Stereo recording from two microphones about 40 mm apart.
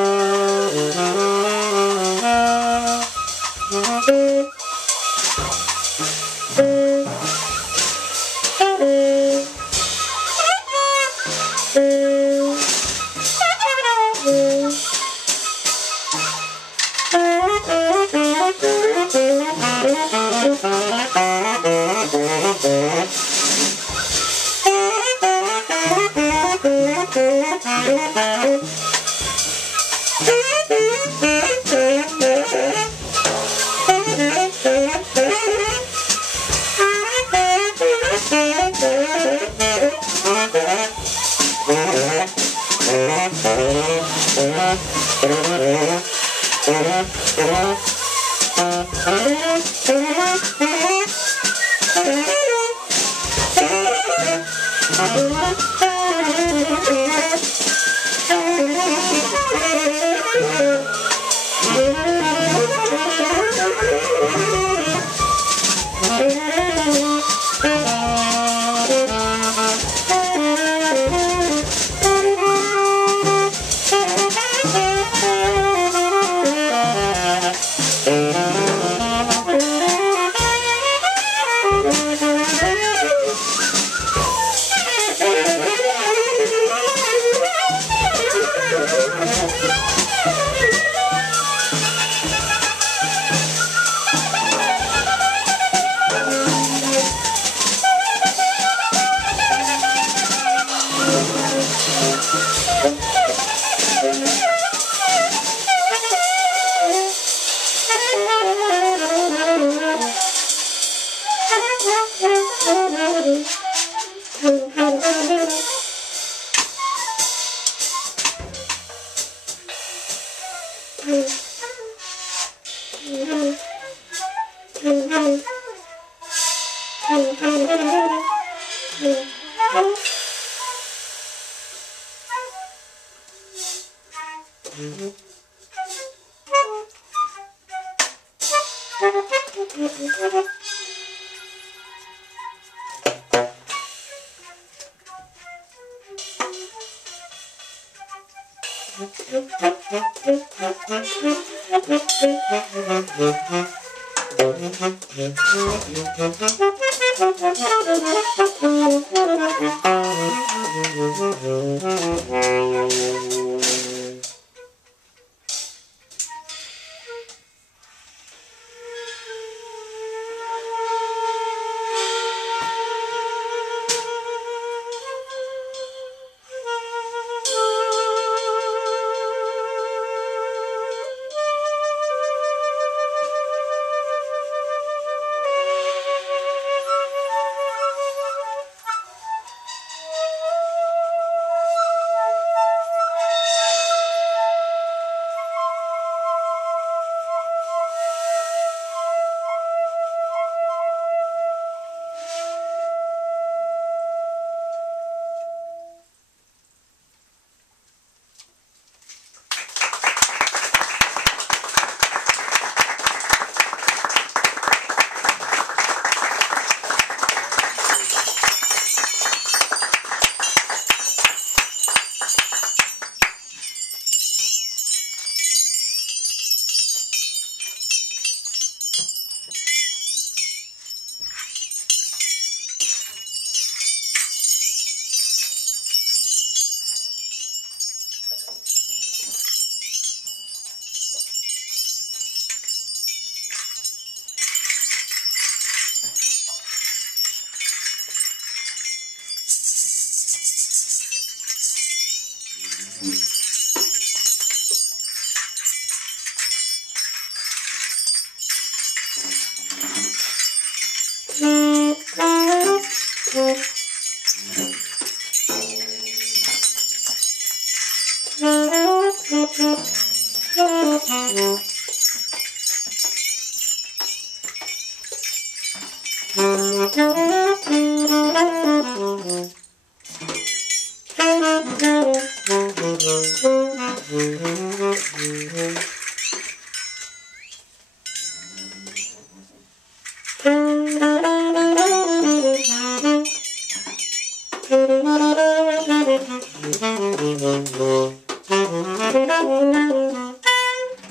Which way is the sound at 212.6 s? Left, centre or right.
Left.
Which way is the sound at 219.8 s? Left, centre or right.
Centre.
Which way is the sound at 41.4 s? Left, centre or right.
Centre.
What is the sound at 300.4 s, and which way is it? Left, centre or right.
Music, centre.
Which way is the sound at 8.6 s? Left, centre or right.
Centre.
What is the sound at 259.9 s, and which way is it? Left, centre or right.
Music, centre.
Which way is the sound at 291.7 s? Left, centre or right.
Centre.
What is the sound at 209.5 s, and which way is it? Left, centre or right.
Clapping, left.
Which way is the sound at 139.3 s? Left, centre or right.
Centre.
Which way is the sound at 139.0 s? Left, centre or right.
Centre.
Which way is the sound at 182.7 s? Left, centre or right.
Centre.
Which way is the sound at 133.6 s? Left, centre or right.
Centre.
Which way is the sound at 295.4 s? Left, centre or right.
Centre.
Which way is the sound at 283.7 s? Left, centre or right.
Centre.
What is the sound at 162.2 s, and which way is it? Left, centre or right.
Music, centre.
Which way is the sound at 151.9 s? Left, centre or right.
Centre.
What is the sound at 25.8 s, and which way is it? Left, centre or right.
Saxophone, centre.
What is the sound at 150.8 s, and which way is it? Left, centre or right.
Accordion, centre.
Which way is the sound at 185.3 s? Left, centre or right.
Centre.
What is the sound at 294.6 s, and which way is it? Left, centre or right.
Music, centre.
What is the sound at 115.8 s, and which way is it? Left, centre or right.
Music, centre.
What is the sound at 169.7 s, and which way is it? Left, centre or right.
Civil defense siren, centre.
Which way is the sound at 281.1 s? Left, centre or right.
Centre.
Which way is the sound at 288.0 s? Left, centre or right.
Centre.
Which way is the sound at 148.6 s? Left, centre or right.
Centre.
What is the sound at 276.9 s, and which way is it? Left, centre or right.
Music, centre.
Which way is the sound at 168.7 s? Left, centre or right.
Centre.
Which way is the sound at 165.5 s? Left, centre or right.
Centre.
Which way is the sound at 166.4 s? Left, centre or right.
Centre.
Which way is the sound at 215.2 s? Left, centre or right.
Left.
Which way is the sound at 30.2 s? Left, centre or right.
Centre.